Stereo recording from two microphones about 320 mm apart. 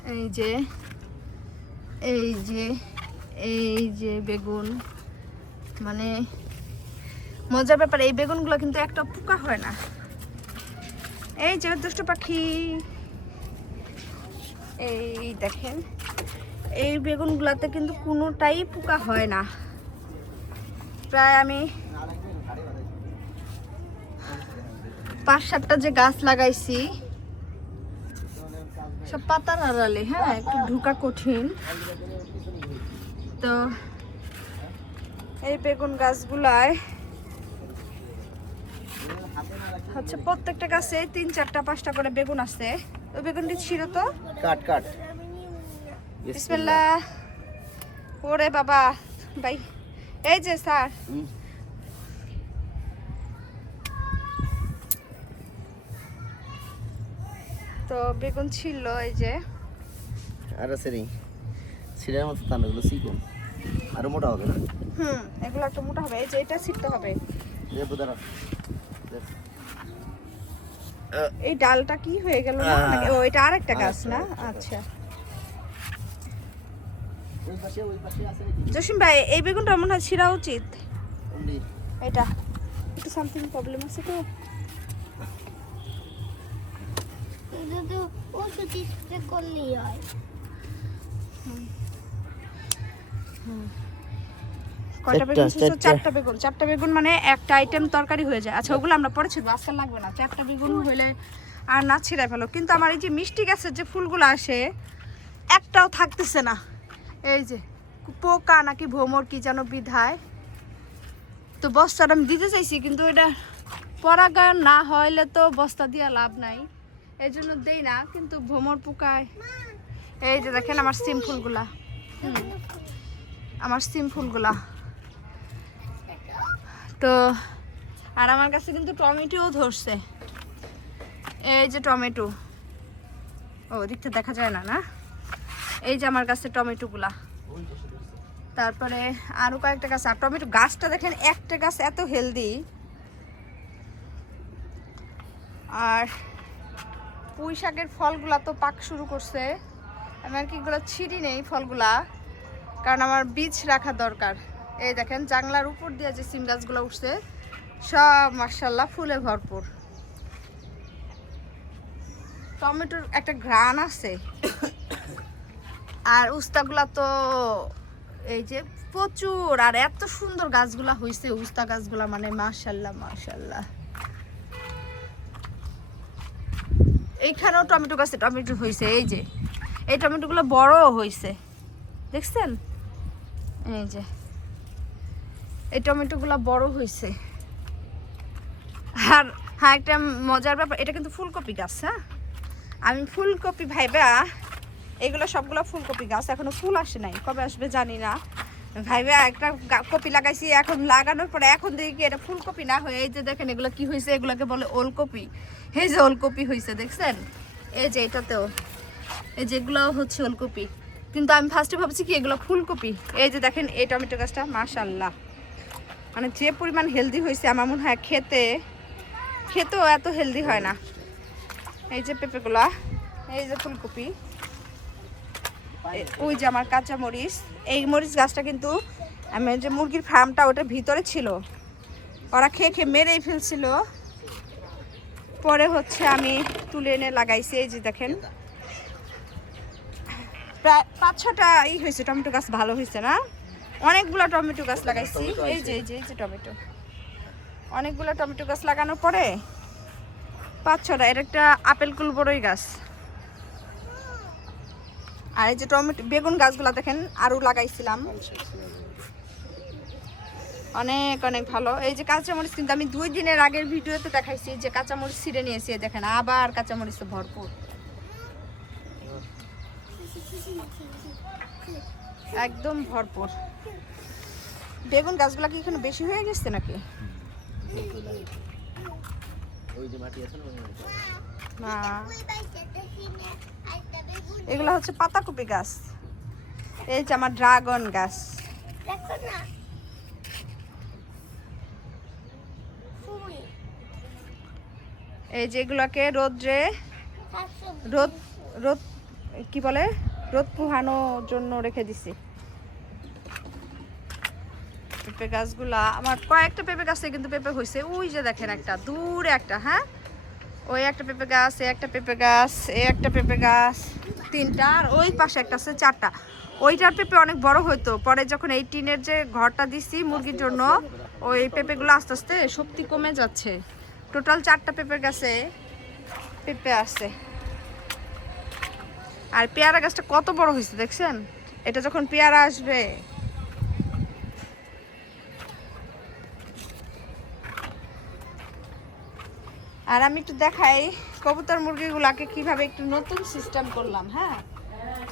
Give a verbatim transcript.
এই যে এই যে এই যে বেগুন, মানে মজার ব্যাপার এই বেগুনগুলো কিন্তু একটা পোকা হয় না। এই যে দুষ্টু পাখি, এই দেখেন এই বেগুনগুলোতে কিন্তু কোনোটাই পোকা হয় না। প্রায় আমি পাঁচ সাতটা যে গাছ লাগাইছি সব পাতার আড়ালে, হ্যাঁ একটু ঢুকা কঠিন। তো এই বেগুন গাছগুলায় হচ্ছে প্রত্যেকটা গাছে তিন চারটা পাঁচটা করে বেগুন আছে। ওই বেগুনটি ছিল তো কাট কাট বিসমিল্লাহ। ওরে বাবা ভাই, এই যে স্যার তো বেগুন ছিল এই যে, আর আছে রে সিলের মতো তানগুলো চিকন আর মোটা হবে না। হুম এগুলো একটু মোটা হবে। এই যে এটা ছিটতে হবে। এই বুদারা এই ডালটা কি হয়ে গেল না? ও এটা আরেকটা গাছ না? আচ্ছা ওই পাশে ওই পাশে আছে নাকি জসিম ভাই? এই বেগুনটা মনে হয় ছিঁড়া উচিত। এটা একটু সামথিং প্রবলেম আছে তো, এটা তো ওষুধ স্প্রে করলেই হয়। হুম হুম কয়টা বেগুন ছিল? চারটা বেগুন। চারটা বেগুন মানে একটা আইটেম তরকারি হয়ে যায়। আচ্ছা ওগুলো আমরা পরে ছিড়ব, আজকাল লাগবে না। চারটা বেগুন হইলে আর না ছিঁড়াই ফেলো। কিন্তু আমার এই যে মিষ্টি গাছের যে ফুলগুলো আসে একটাও থাকতেছে না। এই যে পোকা নাকি ভোমর কি যেন বিধায়, তো বস্তাটা আমি দিতে চাইছি কিন্তু এটা পরাগায়ন না হইলে তো বস্তা দিয়া লাভ নাই, এই জন্য দেই না। কিন্তু ভোমর পোকায় এই যে দেখেন আমার সিম ফুলগুলা, আমার সিম ফুলগুলা তো। আর আমার কাছে কিন্তু টমেটোও ধরছে। এই যে টমেটো, ও দেখতে দেখা যায় না না? এই যে আমার কাছে টমেটোগুলা, তারপরে আরো কয়েকটা গাছ। আর টমেটো গাছটা দেখেন একটা গাছ এত হেলদি। আর পুঁই শাকের ফলগুলা তো পাক শুরু করছে। আমি আর কি এগুলো ছিঁড়ি নেই ফলগুলা, কারণ আমার বীজ রাখা দরকার। এই দেখেন জানলার উপর দিয়ে যে সিম গাছগুলো উঠছে সব মাশাআল্লাহ ফুলে ভরপুর। টমেটোর একটা ঘ্রাণ আছে। আর উস্তাগুলা তো এই যে প্রচুর, আর এত সুন্দর গাছগুলা হয়েছে উস্তা গাছগুলা, মানে মাশাআল্লাহ মাশাআল্লাহ। এইখানেও টমেটো গাছে টমেটো হয়েছে। এই যে এই টমেটোগুলো বড় হয়েছে। দেখছেন? এই যে এই টমেটোগুলো বড় হয়েছে। আর হ্যাঁ একটা মজার ব্যাপার, এটা কিন্তু ফুলকপি গাছ। হ্যাঁ আমি ফুলকপি ভাইবা এগুলো সবগুলো ফুলকপি গাছ, এখনো ফুল আসে নাই, কবে আসবে জানি না। ভাইবা একটা কপি লাগাইছি, এখন লাগানোর পরে এখন দেখি কি এটা ফুলকপি না হয়ে এই যে দেখেন এগুলো কি হয়েছে, এগুলোকে বলে ওলকপি। এই যে ওলকপি হয়েছে দেখছেন, এই যে এটাতেও এই যেগুলো হচ্ছে ওলকপি, কিন্তু আমি ফার্স্টে ভাবছি কি এগুলো ফুলকপি। এই যে দেখেন এই টমেটো গাছটা মাশাআল্লাহ মানে যে পরিমাণ হেলদি হয়েছে, আমার মনে হয় খেতে খেতেও এত হেলদি হয় না। এই যে পেঁপেগুলা, এই যে ফুলকপি, ওই যে আমার কাঁচা মরিচ। এই মরিচ গাছটা কিন্তু আমি যে মুরগির ফার্মটা ওটা ভিতরে ছিল, ওরা খেয়ে খেয়ে মেরেই ফেলছিল, পরে হচ্ছে আমি তুলে এনে লাগাইছি। এই যে দেখেন প্রায় পাঁচ ছটা ই হয়েছে, টমেটো গাছ ভালো হয়েছে না, অনেকগুলো টমেটো গাছ লাগাইছি। এই যে এই যে এই যে টমেটো, অনেকগুলো টমেটো গাছ লাগানোর পরে পাঁচ ছটা। এর একটা আপেল কুল বড়ই গাছ। আর এই যে টমেটো বেগুন গাছগুলো দেখেন আরও লাগাইছিলাম, অনেক অনেক ভালো। এই যে কাঁচামরিচ কিন্তু আমি দুই দিনের আগের ভিডিওতে দেখাইছি যে কাঁচামরিচ ছিঁড়ে নিয়েছি, দেখেন আবার কাঁচামরিচ ভরপুর একদম ভরপুর। বেগুন গাছগুলো কি এখানে বেশি হয়ে গেছে নাকি? না এগুলো হচ্ছে পাতাকপি গাছ। এই যে আমার ড্রাগন গাছ, এই যে এগুলোকে রোদ্রে রোদ রোদ কি বলে রোদ পোহানোর জন্য রেখে দিছি। পেঁপে গাছগুলা আমার কয়েকটা পেঁপে গাছে কিন্তু পেঁপে হয়েছে, ওই যে দেখেন একটা দূরে একটা, হ্যাঁ ওই একটা পেঁপে গাছ, এই একটা পেঁপে গাছ, এই একটা পেঁপে গাছ, তিনটা, আর ওই পাশে একটা আছে চারটা। ওইটার পেঁপে অনেক বড় হইতো, পরে যখন এই টিনের যে ঘরটা দিছি মুরগির জন্য, ওই পেঁপেগুলো আস্তে আস্তে শক্তি কমে যাচ্ছে। টোটাল চারটা পেঁপের গাছে পেঁপে আছে। আর পেয়ারা গাছটা কত বড় হয়েছে দেখছেন, এটা যখন পেয়ারা আসবে আর আমি একটু দেখাই কবুতর মুরগিগুলাকে কিভাবে একটু নতুন সিস্টেম করলাম। হ্যাঁ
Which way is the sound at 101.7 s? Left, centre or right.
Centre.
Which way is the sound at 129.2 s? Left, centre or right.
Centre.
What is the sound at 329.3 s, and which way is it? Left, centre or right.
Speech, centre.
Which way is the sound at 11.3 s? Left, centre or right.
Centre.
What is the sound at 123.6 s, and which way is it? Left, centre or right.
A woman's voice, centre.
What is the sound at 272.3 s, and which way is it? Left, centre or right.
Speech, centre.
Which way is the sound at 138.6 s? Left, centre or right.
Centre.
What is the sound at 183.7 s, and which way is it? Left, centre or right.
Speech, centre.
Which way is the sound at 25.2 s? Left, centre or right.
Centre.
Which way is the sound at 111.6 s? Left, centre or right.
Centre.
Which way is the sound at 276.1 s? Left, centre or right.
Centre.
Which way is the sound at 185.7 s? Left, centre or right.
Centre.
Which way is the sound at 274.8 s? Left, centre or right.
Centre.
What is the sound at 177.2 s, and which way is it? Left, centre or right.
Speech, centre.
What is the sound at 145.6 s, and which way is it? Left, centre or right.
Speech, centre.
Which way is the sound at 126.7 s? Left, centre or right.
Centre.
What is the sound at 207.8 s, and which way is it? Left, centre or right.
A woman's voice, centre.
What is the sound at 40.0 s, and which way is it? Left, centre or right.
Speech, centre.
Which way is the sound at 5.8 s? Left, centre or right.
Centre.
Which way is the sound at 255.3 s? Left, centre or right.
Centre.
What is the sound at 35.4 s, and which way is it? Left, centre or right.
Speech, centre.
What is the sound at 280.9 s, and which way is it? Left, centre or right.
Speech, centre.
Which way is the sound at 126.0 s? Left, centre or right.
Left.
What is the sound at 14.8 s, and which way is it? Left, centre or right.
Speech, centre.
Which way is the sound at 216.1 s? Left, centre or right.
Centre.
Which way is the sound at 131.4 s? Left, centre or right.
Centre.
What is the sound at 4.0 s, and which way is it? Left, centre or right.
Speech, centre.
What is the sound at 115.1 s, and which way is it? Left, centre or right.
A woman's voice, centre.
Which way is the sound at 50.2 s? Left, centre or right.
Centre.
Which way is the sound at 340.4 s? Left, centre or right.
Centre.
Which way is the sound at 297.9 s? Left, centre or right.
Centre.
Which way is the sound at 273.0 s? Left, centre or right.
Centre.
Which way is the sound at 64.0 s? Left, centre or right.
Centre.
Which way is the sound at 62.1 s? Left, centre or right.
Centre.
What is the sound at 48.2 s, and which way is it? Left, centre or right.
Speech, centre.